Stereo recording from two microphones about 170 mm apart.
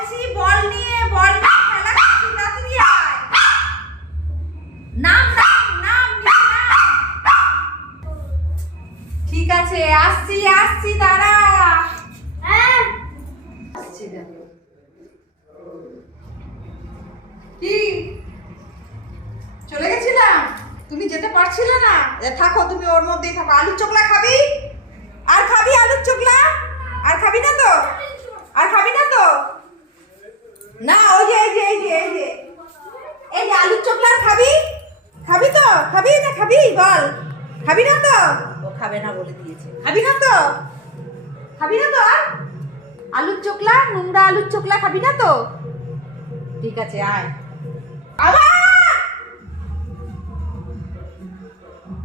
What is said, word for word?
বল নিয়ে বল নিয়ে খেলা করছি, তাড়াতাড়ি আয়। নাম নাম নাম নাম। ঠিক আছে, আসছি আসছি, দাঁড়া। আসছি দেখো কি চলে গেছিলাম, তুমি যেতে পারছিলে না। থাকো, তুমি ওর মধ্যেই থাকো। আলুর চোখলা খাবি? আর খাবি আলুর চোখলা? আর খাবি না তো? আর খাবি না তো? না, ওই যে এই যে এই যে এই যে এই যে আলুর চোখলা খাবি? খাবি তো? খাবি না খাবি? বল, খাবি না তো? ও খাবে না বলে দিয়েছে। খাবি না তো? খাবি না তো? আর আলুর চোখলা, নোংরা আলুর চোখলা খাবি না তো? ঠিক আছে, আয়। আবার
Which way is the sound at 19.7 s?
65° left (ahead or behind).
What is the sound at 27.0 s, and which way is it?
A woman's voice, 45° left (ahead or behind).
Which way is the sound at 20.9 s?
75° left (ahead or behind).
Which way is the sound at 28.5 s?
40° left (ahead or behind).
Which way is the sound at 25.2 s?
45° left (ahead or behind).